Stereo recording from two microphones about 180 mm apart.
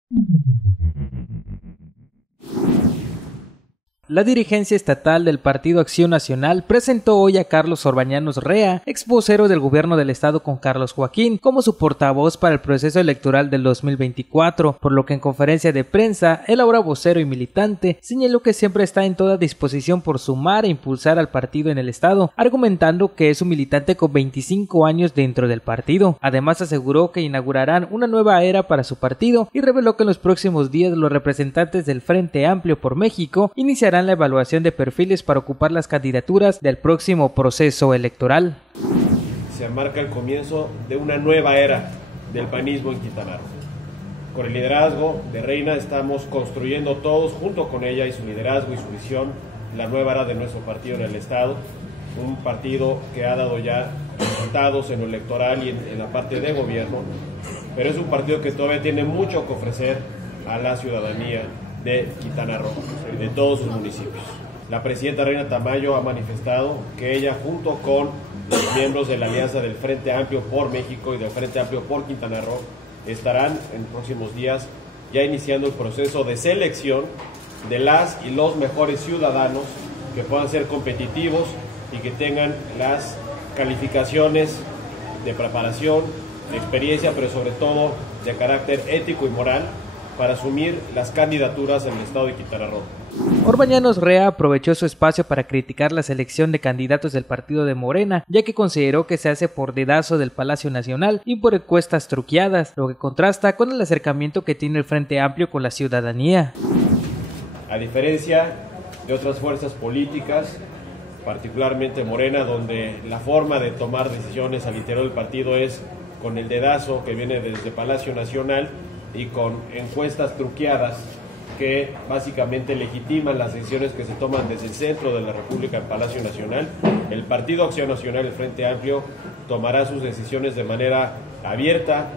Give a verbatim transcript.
La dirigencia estatal del Partido Acción Nacional presentó hoy a Carlos Orbañanos Rea, exvocero del gobierno del estado con Carlos Joaquín, como su portavoz para el proceso electoral del dos mil veinticuatro, por lo que en conferencia de prensa, el ahora vocero y militante señaló que siempre está en toda disposición por sumar e impulsar al partido en el estado, argumentando que es un militante con veinticinco años dentro del partido. Además aseguró que inaugurarán una nueva era para su partido y reveló que en los próximos días los representantes del Frente Amplio por México iniciarán la evaluación de perfiles para ocupar las candidaturas del próximo proceso electoral. Se marca el comienzo de una nueva era del panismo en Quintana Roo. Con el liderazgo de Reina estamos construyendo todos, junto con ella y su liderazgo y su visión, la nueva era de nuestro partido en el estado. Un partido que ha dado ya resultados en lo electoral y en, en la parte de gobierno, pero es un partido que todavía tiene mucho que ofrecer a la ciudadanía de Quintana Roo, de todos sus municipios. La presidenta Reina Tamayo ha manifestado que ella, junto con los miembros de la alianza del Frente Amplio por México y del Frente Amplio por Quintana Roo, estarán en próximos días ya iniciando el proceso de selección de las y los mejores ciudadanos que puedan ser competitivos y que tengan las calificaciones de preparación, de experiencia, pero sobre todo de carácter ético y moral, para asumir las candidaturas en el estado de Quintana Roo. Orbañanos Rea aprovechó su espacio para criticar la selección de candidatos del partido de Morena, ya que consideró que se hace por dedazo del Palacio Nacional y por encuestas truqueadas, lo que contrasta con el acercamiento que tiene el Frente Amplio con la ciudadanía. A diferencia de otras fuerzas políticas, particularmente Morena, donde la forma de tomar decisiones al interior del partido es con el dedazo que viene desde Palacio Nacional y con encuestas truqueadas que básicamente legitiman las decisiones que se toman desde el centro de la República en Palacio Nacional. El Partido Acción Nacional, el Frente Amplio, tomará sus decisiones de manera abierta,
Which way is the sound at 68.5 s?
35° left (ahead or behind).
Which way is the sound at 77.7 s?
40° left (ahead or behind).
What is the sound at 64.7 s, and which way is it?
A man's voice, 40° left (ahead or behind).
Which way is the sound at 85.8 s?
40° left (ahead or behind).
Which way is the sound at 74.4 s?
45° left (ahead or behind).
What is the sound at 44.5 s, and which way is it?
A man's voice, 40° left (ahead or behind).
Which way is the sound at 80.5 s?
40° left (ahead or behind).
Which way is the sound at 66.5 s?
45° left (ahead or behind).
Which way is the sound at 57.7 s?
40° left (ahead or behind).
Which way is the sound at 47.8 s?
40° left (ahead or behind).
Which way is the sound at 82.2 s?
45° left (ahead or behind).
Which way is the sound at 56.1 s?
40° left (ahead or behind).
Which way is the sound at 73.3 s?
40° left (ahead or behind).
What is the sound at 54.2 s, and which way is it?
Music, 35° left (ahead or behind).